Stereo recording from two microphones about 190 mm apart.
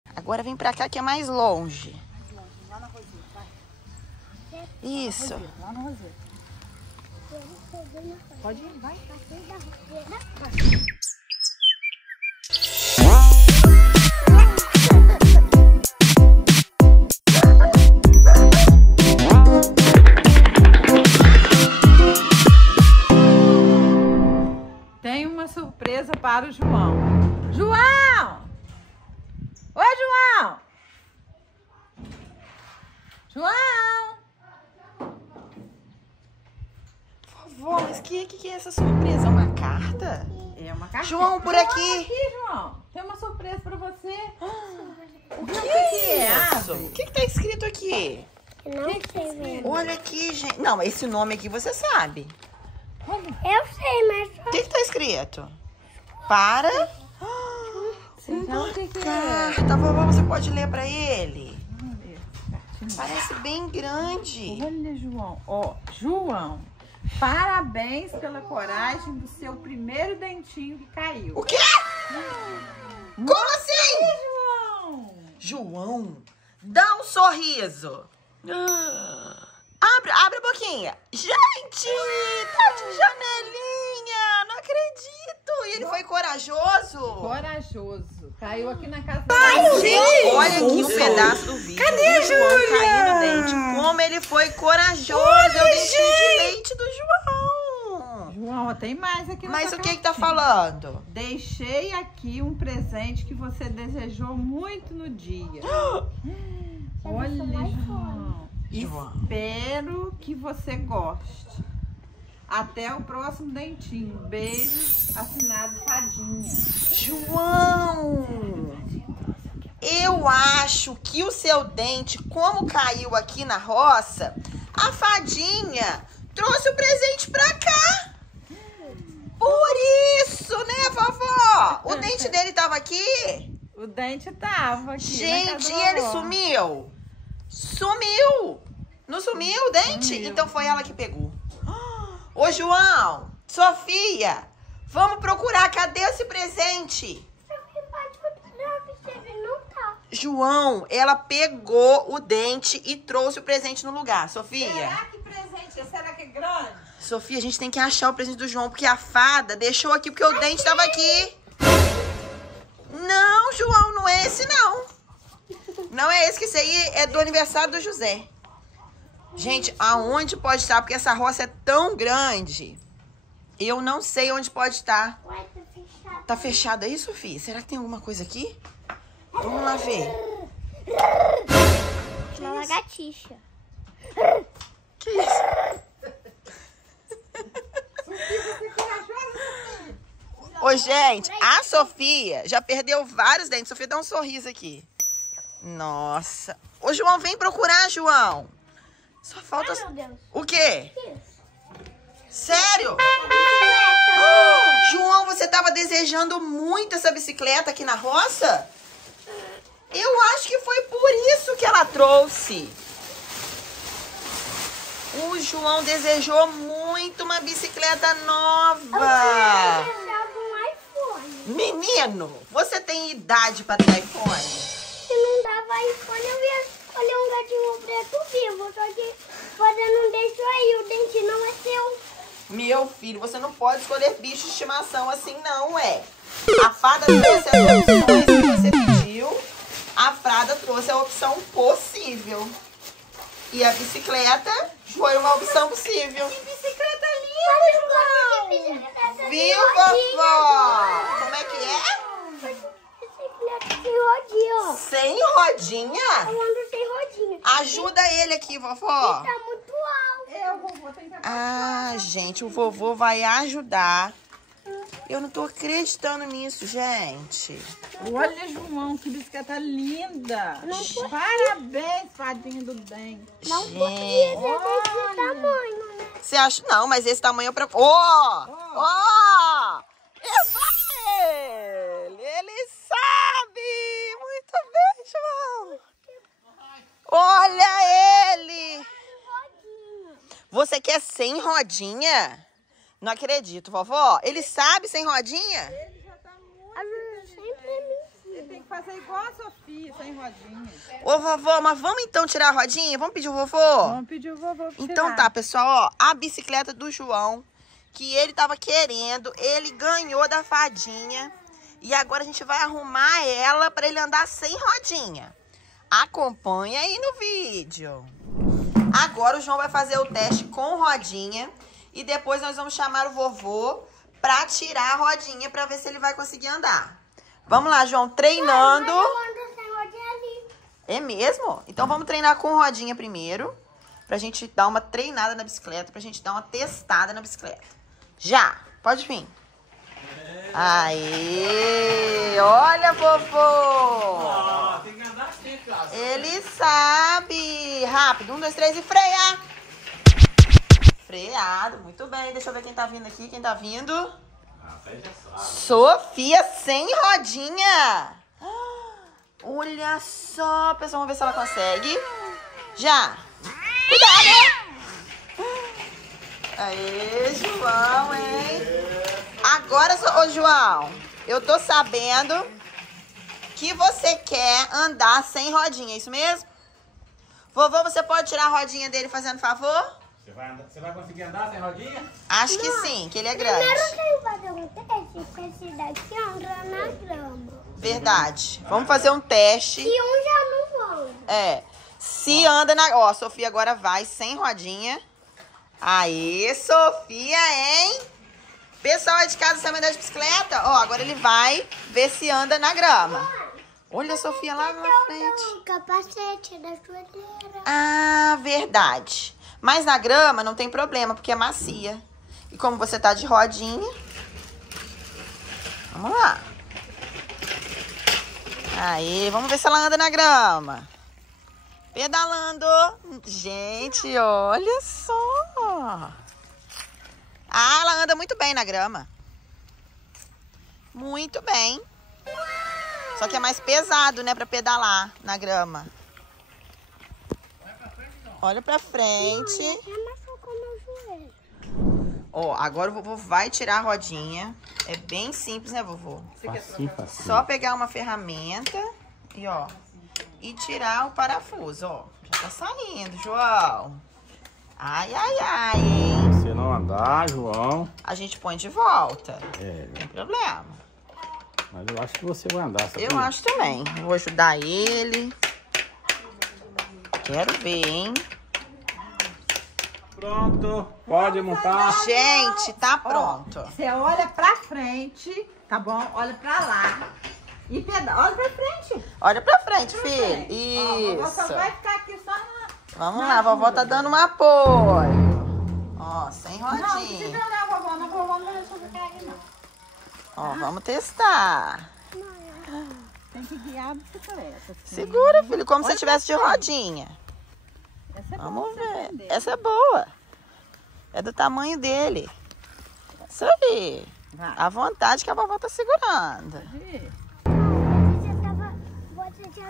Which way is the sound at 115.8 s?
Centre (ahead or behind).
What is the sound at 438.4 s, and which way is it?
Speech, 25° right (ahead or behind).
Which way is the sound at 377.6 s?
10° left (ahead or behind).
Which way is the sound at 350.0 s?
Centre (ahead or behind).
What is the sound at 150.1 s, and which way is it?
Speech, centre (ahead or behind).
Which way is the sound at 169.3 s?
5° right (ahead or behind).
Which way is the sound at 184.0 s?
10° left (ahead or behind).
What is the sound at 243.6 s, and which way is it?
Speech, 5° left (ahead or behind).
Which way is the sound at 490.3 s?
Centre (ahead or behind).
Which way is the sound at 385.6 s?
5° left (ahead or behind).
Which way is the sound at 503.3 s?
10° right (ahead or behind).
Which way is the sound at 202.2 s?
Centre (ahead or behind).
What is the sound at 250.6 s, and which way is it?
Speech, centre (ahead or behind).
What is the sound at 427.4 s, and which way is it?
Speech, centre (ahead or behind).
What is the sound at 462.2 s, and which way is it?
Speech, 20° left (ahead or behind).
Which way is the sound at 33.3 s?
20° left (ahead or behind).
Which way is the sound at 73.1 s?
Centre (ahead or behind).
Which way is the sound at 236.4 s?
Centre (ahead or behind).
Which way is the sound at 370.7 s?
5° left (ahead or behind).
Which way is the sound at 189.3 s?
Centre (ahead or behind).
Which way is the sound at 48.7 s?
Centre (ahead or behind).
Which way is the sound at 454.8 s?
5° left (ahead or behind).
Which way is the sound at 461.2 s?
5° left (ahead or behind).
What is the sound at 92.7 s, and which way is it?
A woman's voice, centre (ahead or behind).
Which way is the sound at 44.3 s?
Centre (ahead or behind).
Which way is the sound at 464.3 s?
20° left (ahead or behind).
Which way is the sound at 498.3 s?
10° right (ahead or behind).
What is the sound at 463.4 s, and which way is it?
Speech, 10° left (ahead or behind).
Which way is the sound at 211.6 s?
5° left (ahead or behind).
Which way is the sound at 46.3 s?
Centre (ahead or behind).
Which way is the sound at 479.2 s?
10° right (ahead or behind).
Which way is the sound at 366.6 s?
5° left (ahead or behind).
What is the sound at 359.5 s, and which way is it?
Speech, 5° left (ahead or behind).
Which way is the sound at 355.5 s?
5° right (ahead or behind).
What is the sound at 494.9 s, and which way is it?
Speech, 5° right (ahead or behind).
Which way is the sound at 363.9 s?
Centre (ahead or behind).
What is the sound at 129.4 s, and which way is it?
A child's voice, centre (ahead or behind).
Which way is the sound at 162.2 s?
Centre (ahead or behind).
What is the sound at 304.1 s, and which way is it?
A woman's voice, centre (ahead or behind).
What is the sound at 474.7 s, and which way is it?
A woman's voice, centre (ahead or behind).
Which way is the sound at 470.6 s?
Centre (ahead or behind).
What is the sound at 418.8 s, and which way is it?
Speech, centre (ahead or behind).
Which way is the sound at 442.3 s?
5° left (ahead or behind).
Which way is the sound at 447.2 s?
5° left (ahead or behind).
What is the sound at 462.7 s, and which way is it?
Speech, 5° left (ahead or behind).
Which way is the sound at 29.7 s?
Centre (ahead or behind).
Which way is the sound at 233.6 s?
Centre (ahead or behind).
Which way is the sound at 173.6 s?
5° right (ahead or behind).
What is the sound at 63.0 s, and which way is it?
A woman's voice, 5° left (ahead or behind).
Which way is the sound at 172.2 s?
30° left (ahead or behind).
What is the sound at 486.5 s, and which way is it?
Speech, 5° right (ahead or behind).